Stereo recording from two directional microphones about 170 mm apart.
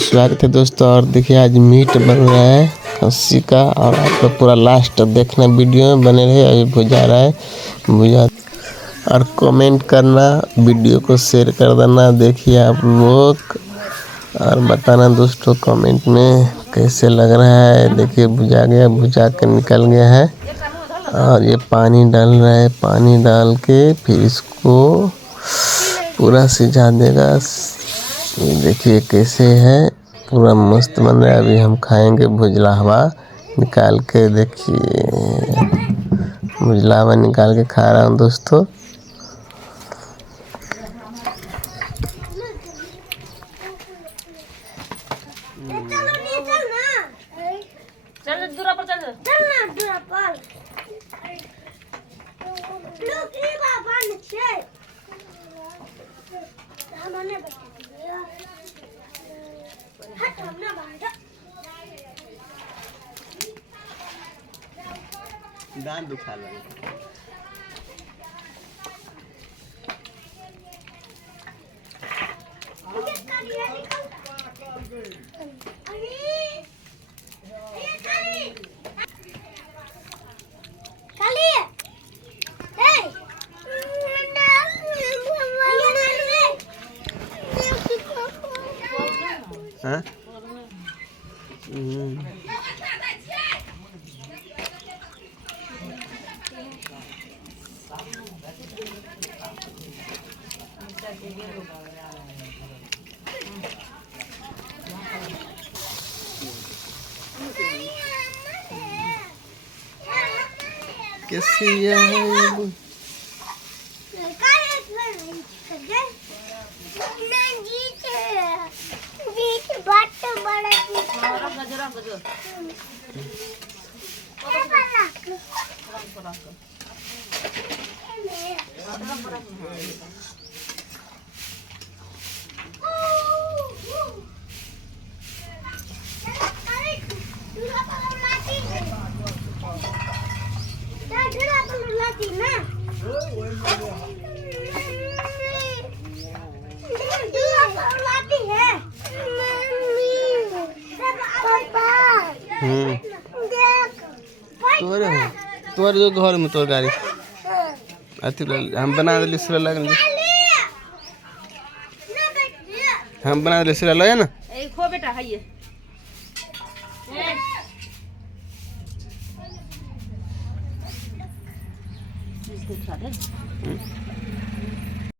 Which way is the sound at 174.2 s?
80° left.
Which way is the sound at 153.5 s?
30° right (ahead or behind).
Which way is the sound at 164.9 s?
5° right (ahead or behind).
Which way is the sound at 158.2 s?
Centre (ahead or behind).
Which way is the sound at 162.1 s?
70° left (ahead or behind).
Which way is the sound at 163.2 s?
10° left (ahead or behind).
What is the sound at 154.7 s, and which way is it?
Speech, 25° right (ahead or behind).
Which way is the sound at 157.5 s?
20° right (ahead or behind).